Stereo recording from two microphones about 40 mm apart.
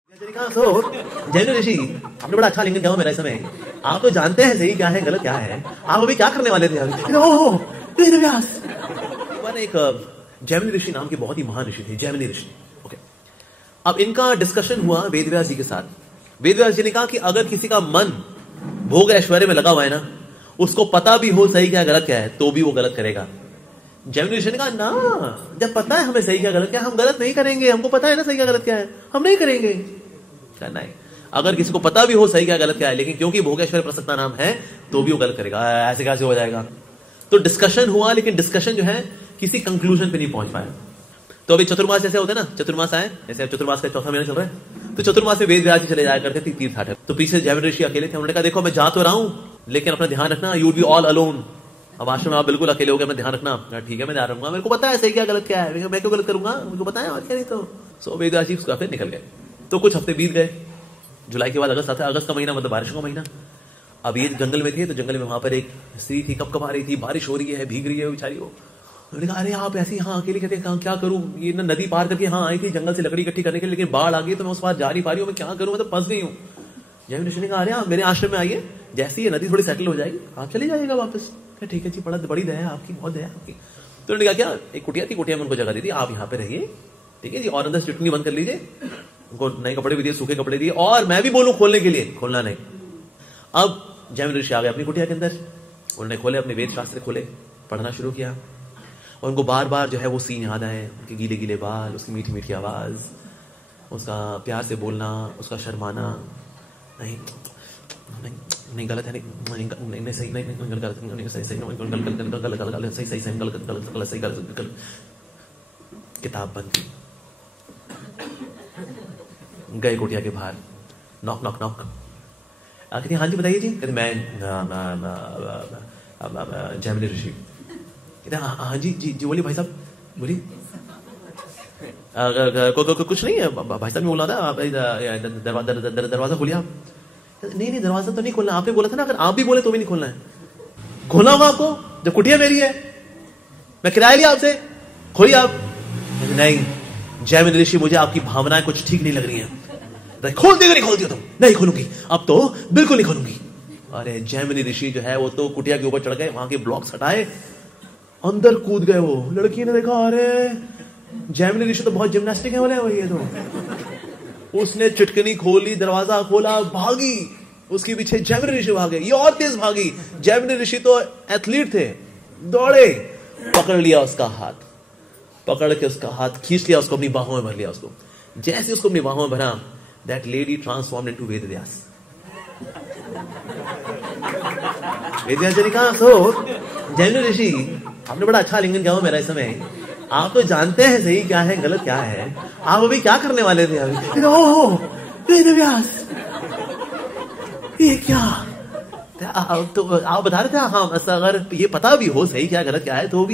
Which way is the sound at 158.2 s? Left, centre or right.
Left.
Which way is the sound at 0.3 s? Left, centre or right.
Left.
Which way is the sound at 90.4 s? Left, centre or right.
Left.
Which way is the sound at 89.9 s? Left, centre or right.
Left.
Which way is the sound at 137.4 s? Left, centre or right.
Left.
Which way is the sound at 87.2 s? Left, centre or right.
Left.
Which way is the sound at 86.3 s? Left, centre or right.
Left.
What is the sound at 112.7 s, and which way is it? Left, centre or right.
A man's voice, left.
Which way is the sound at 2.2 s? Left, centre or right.
Left.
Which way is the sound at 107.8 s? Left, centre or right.
Left.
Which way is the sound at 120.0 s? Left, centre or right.
Left.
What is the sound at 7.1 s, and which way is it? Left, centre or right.
A man's voice, left.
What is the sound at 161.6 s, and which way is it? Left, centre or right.
A man's voice, left.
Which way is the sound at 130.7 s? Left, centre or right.
Centre.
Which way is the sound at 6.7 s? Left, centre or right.
Left.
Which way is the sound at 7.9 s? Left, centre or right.
Left.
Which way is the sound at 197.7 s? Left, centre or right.
Left.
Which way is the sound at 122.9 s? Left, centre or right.
Left.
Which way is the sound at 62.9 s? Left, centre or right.
Left.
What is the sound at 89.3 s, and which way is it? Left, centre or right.
A man's voice, left.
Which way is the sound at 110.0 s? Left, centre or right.
Left.